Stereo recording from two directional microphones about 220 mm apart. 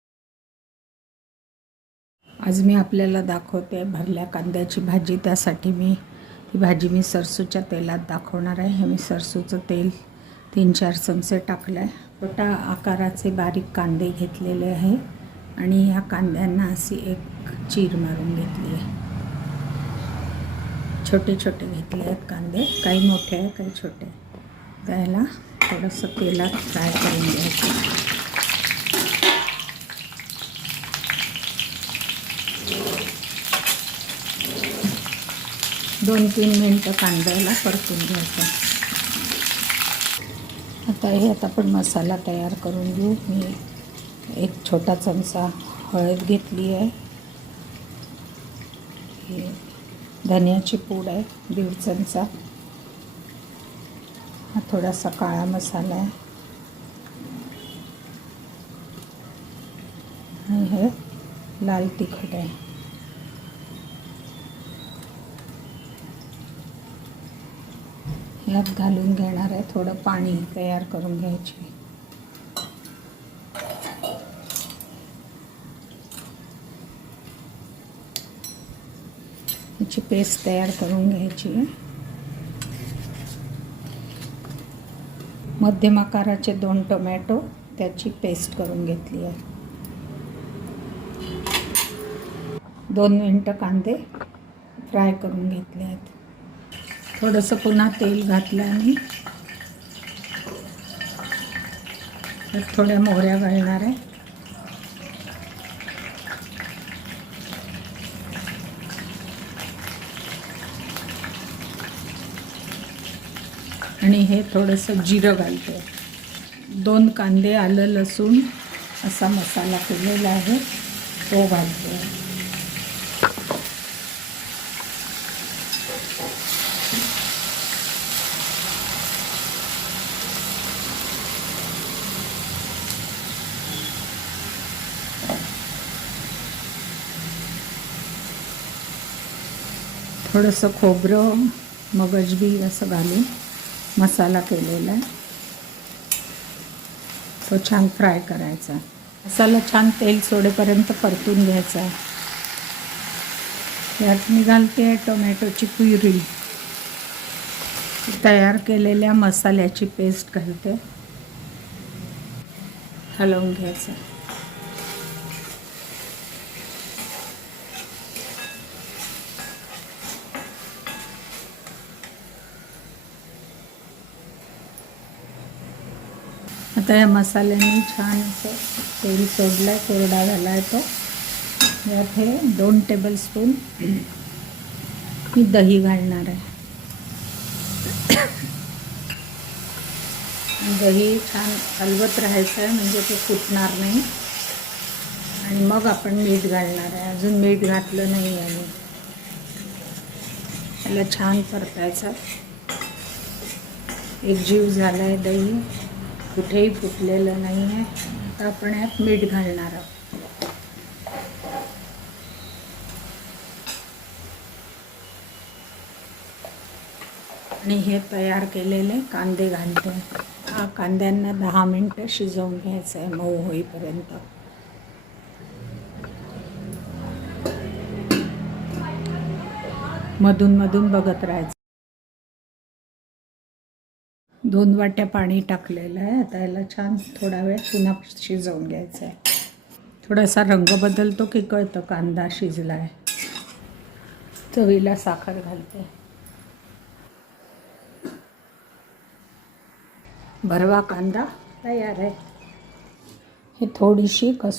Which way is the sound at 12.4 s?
35° right (ahead or behind).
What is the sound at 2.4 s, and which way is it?
A woman's voice, 40° right (ahead or behind).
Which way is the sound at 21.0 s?
40° right (ahead or behind).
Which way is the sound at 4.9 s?
50° right (ahead or behind).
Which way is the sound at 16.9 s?
45° right (ahead or behind).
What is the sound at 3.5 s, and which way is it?
Speech, 30° right (ahead or behind).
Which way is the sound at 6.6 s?
65° right (ahead or behind).